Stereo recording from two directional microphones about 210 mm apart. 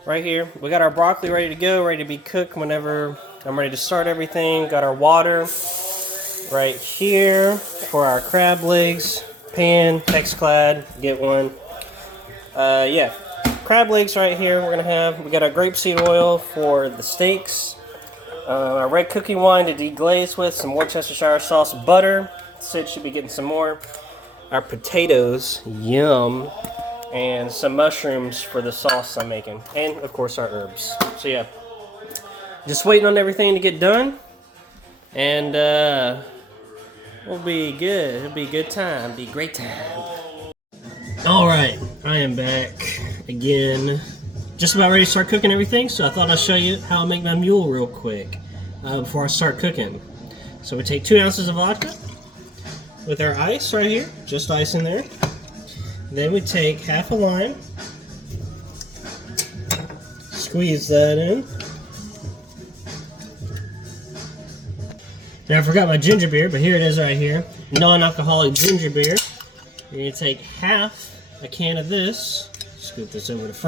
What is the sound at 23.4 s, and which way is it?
Speech, 15° right (ahead or behind).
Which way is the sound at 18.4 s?
15° right (ahead or behind).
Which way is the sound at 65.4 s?
20° right (ahead or behind).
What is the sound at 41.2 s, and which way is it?
Music, 20° right (ahead or behind).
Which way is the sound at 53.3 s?
30° right (ahead or behind).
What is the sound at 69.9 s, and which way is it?
Speech, 20° right (ahead or behind).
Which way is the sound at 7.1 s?
15° right (ahead or behind).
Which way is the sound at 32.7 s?
15° right (ahead or behind).